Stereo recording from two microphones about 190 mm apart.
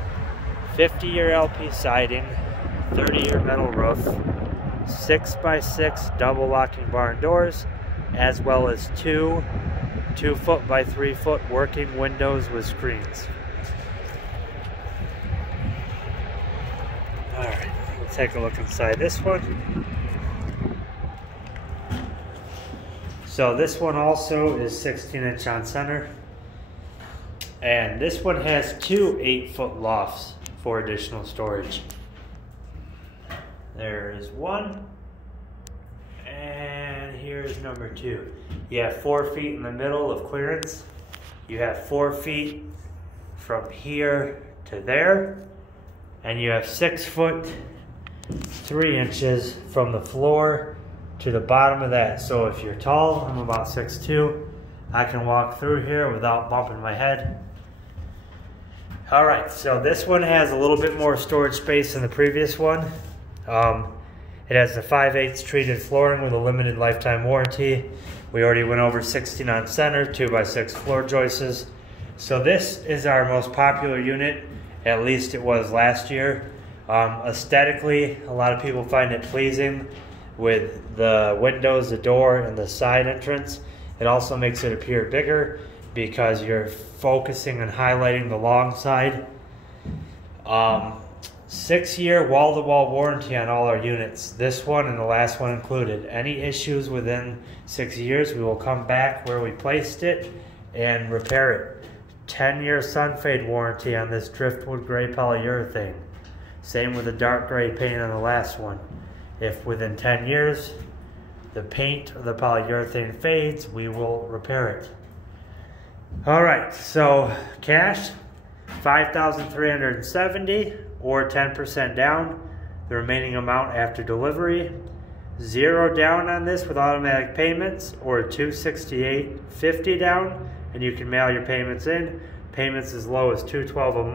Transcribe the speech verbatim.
fifty year L P siding, thirty year metal roof, six by six double locking barn doors, as well as two two foot by three foot working windows with screens. Alright, we'll take a look inside this one. So this one also is sixteen inch on center. And this one has two eight foot lofts for additional storage. There is one. And here's number two. You have four feet in the middle of clearance. You have four feet from here to there. And you have six foot, three inches from the floor to the bottom of that. So if you're tall, I'm about six two, I can walk through here without bumping my head. All right, so this one has a little bit more storage space than the previous one. Um, it has the five eighths treated flooring with a limited lifetime warranty. We already went over sixteen on center, two by six floor joists. So this is our most popular unit, at least it was last year. Um, aesthetically, a lot of people find it pleasing with the windows, the door, and the side entrance. It also makes it appear bigger because you're focusing and highlighting the long side. Um, six year wall-to-wall warranty on all our units. This one and the last one included. Any issues within six years, we will come back where we placed it and repair it. ten year sun fade warranty on this driftwood gray polyurethane. Same with the dark gray paint on the last one. If within ten years the paint or the polyurethane fades, we will repair it. All right, so cash five thousand three hundred seventy dollars or ten percent down. The remaining amount after delivery. Zero down on this with automatic payments, or two hundred sixty-eight fifty down, and you can mail your payments in. Payments as low as two hundred twelve dollars a month.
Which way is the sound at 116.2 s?
20° left (ahead or behind).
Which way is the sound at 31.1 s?
10° left (ahead or behind).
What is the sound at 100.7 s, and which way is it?
Speech, 15° left (ahead or behind).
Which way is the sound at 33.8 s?
15° left (ahead or behind).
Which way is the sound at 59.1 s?
30° left (ahead or behind).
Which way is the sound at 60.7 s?
20° left (ahead or behind).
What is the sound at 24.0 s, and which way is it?
Speech, 20° right (ahead or behind).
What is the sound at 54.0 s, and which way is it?
Speech, 25° left (ahead or behind).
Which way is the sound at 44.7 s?
10° left (ahead or behind).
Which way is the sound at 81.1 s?
10° left (ahead or behind).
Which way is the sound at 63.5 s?
5° right (ahead or behind).